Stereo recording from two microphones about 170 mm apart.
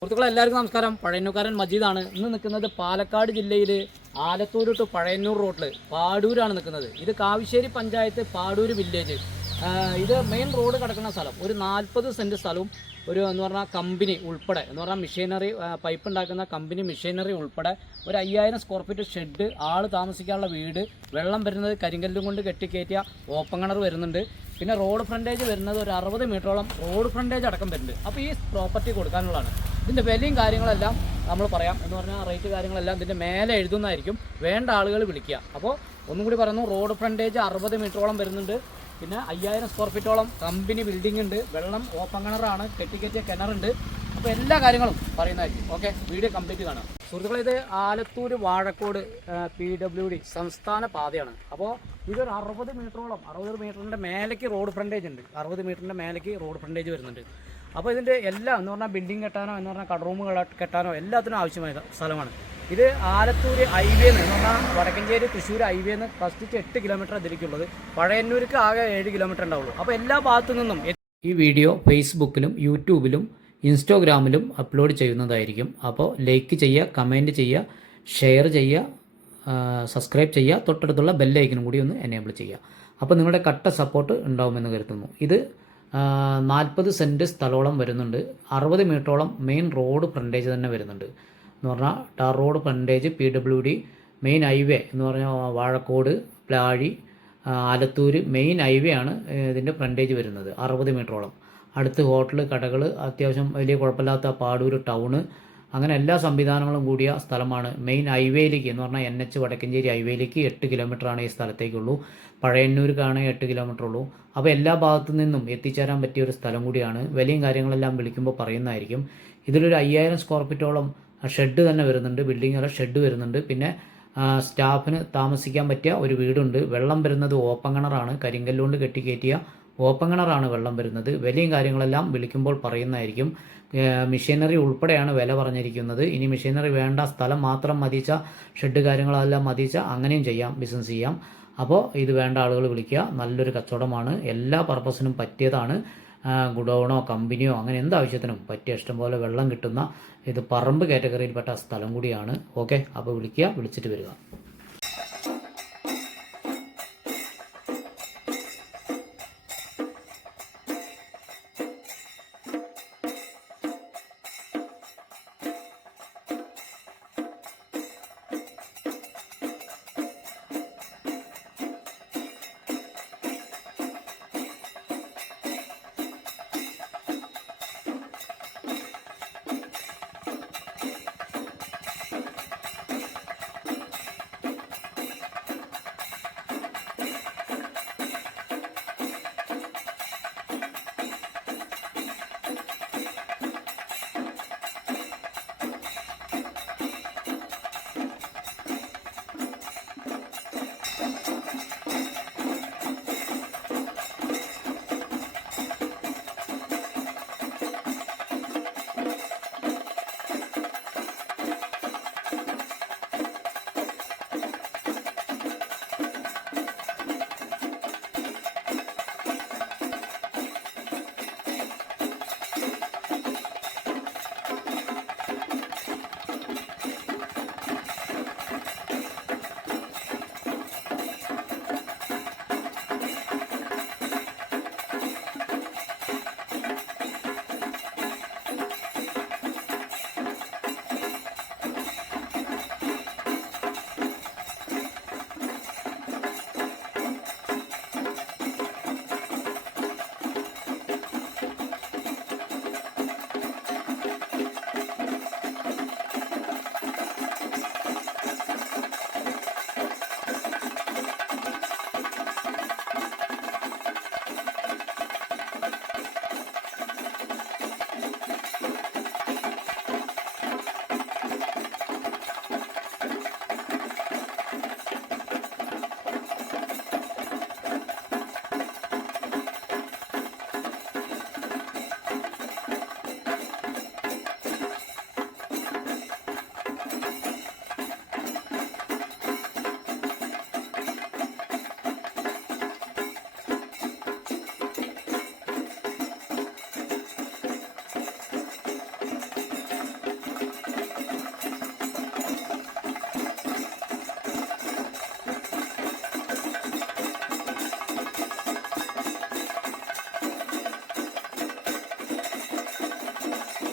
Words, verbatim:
സുഹൃത്തുക്കളെ എല്ലാവർക്കും നമസ്കാരം. പഴയന്നൂർക്കാരൻ മജീദാണ്. ഇന്ന് നിൽക്കുന്നത് പാലക്കാട് ജില്ലയിൽ ആലത്തൂർ ടു പഴയന്നൂർ റോഡിൽ പാടൂരാണ് നിൽക്കുന്നത്. ഇത് കാവശ്ശേരി പഞ്ചായത്ത് പാടൂർ വില്ലേജ്. ഇത് മെയിൻ റോഡ് കിടക്കുന്ന സ്ഥലം. ഒരു നാൽപ്പത് സെൻറ്റ് സ്ഥലവും ഒരു എന്ന് പറഞ്ഞാൽ കമ്പനി ഉൾപ്പെടെ എന്ന് പറഞ്ഞാൽ മെഷീനറി പൈപ്പ് ഉണ്ടാക്കുന്ന കമ്പനി മെഷീനറി ഉൾപ്പെടെ ഒരു അയ്യായിരം സ്ക്വയർ ഫീറ്റ് ഷെഡ്, ആൾ താമസിക്കാനുള്ള വീട്, വെള്ളം വരുന്നത് കരിങ്കല്ലും കൊണ്ട് കെട്ടിക്കയറ്റിയ ഓപ്പൺ കിണർ വരുന്നുണ്ട്. പിന്നെ റോഡ് ഫ്രണ്ടേജ് വരുന്നത് ഒരു അറുപത് മീറ്ററോളം റോഡ് ഫ്രണ്ടേജ് അടക്കം വരുന്നുണ്ട്. അപ്പോൾ ഈ പ്രോപ്പർട്ടി കൊടുക്കാനുള്ളതാണ്. ഇതിൻ്റെ വിലയും കാര്യങ്ങളെല്ലാം നമ്മൾ പറയാം എന്ന് പറഞ്ഞാൽ റേറ്റ് കാര്യങ്ങളെല്ലാം ഇതിൻ്റെ മേലെ എഴുതുന്നതായിരിക്കും. വേണ്ട ആളുകൾ വിളിക്കുക. അപ്പോൾ ഒന്നും കൂടി പറയുന്നു, റോഡ് ഫ്രണ്ടേജ് അറുപത് മീറ്ററോളം വരുന്നുണ്ട്. പിന്നെ അയ്യായിരം സ്ക്വയർ ഫീറ്റോളം കമ്പനി ബിൽഡിംഗ് ഉണ്ട്. വെള്ളം ഓപ്പൺ കിണറാണ്, കെട്ടിക്കറ്റിയ കിണറുണ്ട്. അപ്പോൾ എല്ലാ കാര്യങ്ങളും പറയുന്നതായിരിക്കും. ഓക്കെ, വീഡിയോ കംപ്ലീറ്റ് കാണാം. സുഹൃത്തുക്കളെ, ഇത് Alathur Vazhakkode P W D സംസ്ഥാന പാതയാണ്. അപ്പോൾ ഇതൊരു അറുപത് മീറ്ററോളം അറുപത് മീറ്ററിൻ്റെ മേലേക്ക് റോഡ് ഫ്രണ്ടേജ് ഉണ്ട്. അറുപത് മീറ്ററിൻ്റെ മേലേക്ക് റോഡ് ഫ്രണ്ടേജ് വരുന്നുണ്ട്. അപ്പോൾ ഇതിൻ്റെ എല്ലാം എന്ന് പറഞ്ഞാൽ ബിൽഡിംഗ് കെട്ടാനോ എന്ന് പറഞ്ഞാൽ കടറൂം കെട്ടാനോ എല്ലാത്തിനും ആവശ്യമായ സ്ഥലമാണ്. ഇത് ആലത്തൂർ ഹൈവേന്ന് എന്ന് പറഞ്ഞാൽ വടക്കഞ്ചേരി തൃശ്ശൂർ ഹൈവേന്ന് ഫസ്റ്റ് എട്ട് കിലോമീറ്റർ അതിലേക്കുള്ളത്. പഴയന്നൂർക്ക് ആകെ ഏഴ് കിലോമീറ്റർ ഉണ്ടാവുള്ളൂ. അപ്പോൾ എല്ലാ ഭാഗത്തു നിന്നും ഈ വീഡിയോ ഫേസ്ബുക്കിലും യൂട്യൂബിലും ഇൻസ്റ്റാഗ്രാമിലും അപ്ലോഡ് ചെയ്യുന്നതായിരിക്കും. അപ്പോൾ ലൈക്ക് ചെയ്യുക, കമൻറ്റ് ചെയ്യുക, ഷെയർ ചെയ്യുക, സബ്സ്ക്രൈബ് ചെയ്യുക, തൊട്ടടുത്തുള്ള ബെല്ലൈക്കനും കൂടി ഒന്ന് എനേബിൾ ചെയ്യുക. അപ്പോൾ നിങ്ങളുടെ കട്ട സപ്പോർട്ട് ഉണ്ടാവുമെന്ന് കരുതുന്നു. ഇത് നാൽപ്പത് സെൻറ്റ് സ്ഥലത്തോളം വരുന്നുണ്ട്. അറുപത് മീറ്ററോളം മെയിൻ റോഡ് ഫ്രണ്ടേജ് തന്നെ വരുന്നുണ്ട്. എന്ന് പറഞ്ഞാൽ tar road frontage, P W D main highway എന്ന് പറഞ്ഞാൽ വാഴക്കോട് പ്ലാഴി ആലത്തൂർ മെയിൻ ഹൈവേ ആണ് ഇതിൻ്റെ ഫ്രണ്ടേജ് വരുന്നത്. അറുപത് മീറ്ററോളം അടുത്ത് ഹോട്ടൽ, കടകൾ, അത്യാവശ്യം വലിയ കുഴപ്പമില്ലാത്ത പാടൂർ ടൗണ്, അങ്ങനെ എല്ലാ സംവിധാനങ്ങളും കൂടിയ സ്ഥലമാണ്. മെയിൻ ഹൈവേയിലേക്ക് എന്ന് പറഞ്ഞാൽ എൻ എച്ച് വടക്കഞ്ചേരി ഹൈവേയിലേക്ക് എട്ട് കിലോമീറ്ററാണ് ഈ സ്ഥലത്തേക്കുള്ളൂ. പഴയന്നൂർക്കാണ് എട്ട് കിലോമീറ്റർ ഉള്ളൂ. അപ്പോൾ എല്ലാ ഭാഗത്തു നിന്നും എത്തിച്ചേരാൻ പറ്റിയ ഒരു സ്ഥലം കൂടിയാണ്. വിലയും കാര്യങ്ങളെല്ലാം വിളിക്കുമ്പോൾ പറയുന്നതായിരിക്കും. ഇതിലൊരു അയ്യായിരം സ്ക്വയർ ഫീറ്റോളം ഷെഡ് തന്നെ വരുന്നുണ്ട്. ബിൽഡിങ്ങുള്ള ഷെഡ് വരുന്നുണ്ട്. പിന്നെ സ്റ്റാഫിന് താമസിക്കാൻ പറ്റിയ ഒരു വീടുണ്ട്. വെള്ളം വരുന്നത് ഓപ്പൺ കിണറാണ്, കരിങ്കല്ലുകൊണ്ട് കെട്ടിക്കയറ്റിയ ഓപ്പൺ കിണറാണ് വെള്ളം വരുന്നത്. വിലയും കാര്യങ്ങളെല്ലാം വിളിക്കുമ്പോൾ പറയുന്നതായിരിക്കും. മെഷീനറി ഉൾപ്പെടെയാണ് വില പറഞ്ഞിരിക്കുന്നത്. ഇനി മെഷീനറി വേണ്ട, സ്ഥലം മാത്രം മതിച്ച, ഷെഡ് കാര്യങ്ങളെല്ലാം മതിച്ച അങ്ങനെയും ചെയ്യാം, ബിസിനസ് ചെയ്യാം. അപ്പോൾ ഇത് വേണ്ട ആളുകൾ വിളിക്കുക. നല്ലൊരു കച്ചവടമാണ്. എല്ലാ പർപ്പസിനും പറ്റിയതാണ്. ഗുഡൗണോ കമ്പനിയോ അങ്ങനെ എന്താവശ്യത്തിനും പറ്റിയ ഇഷ്ടംപോലെ വെള്ളം കിട്ടുന്ന ഇത് പറമ്പ് കാറ്റഗറിയിൽപ്പെട്ട സ്ഥലം കൂടിയാണ്. ഓക്കെ, അപ്പോൾ വിളിക്കുക, വിളിച്ചിട്ട് വരിക.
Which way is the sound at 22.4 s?
Centre (ahead or behind).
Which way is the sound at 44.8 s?
5° left (ahead or behind).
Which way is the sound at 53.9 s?
5° left (ahead or behind).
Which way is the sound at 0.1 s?
Centre (ahead or behind).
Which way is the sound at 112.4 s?
10° right (ahead or behind).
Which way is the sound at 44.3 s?
Centre (ahead or behind).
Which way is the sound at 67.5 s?
5° left (ahead or behind).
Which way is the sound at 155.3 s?
30° right (ahead or behind).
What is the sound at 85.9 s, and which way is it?
Speech, 5° right (ahead or behind).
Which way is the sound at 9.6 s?
Centre (ahead or behind).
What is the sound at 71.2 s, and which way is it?
Speech, 25° right (ahead or behind).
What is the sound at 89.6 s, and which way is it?
Speech, 5° right (ahead or behind).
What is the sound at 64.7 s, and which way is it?
Speech, 10° left (ahead or behind).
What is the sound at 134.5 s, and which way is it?
Speech, 15° right (ahead or behind).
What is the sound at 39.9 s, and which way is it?
Speech, centre (ahead or behind).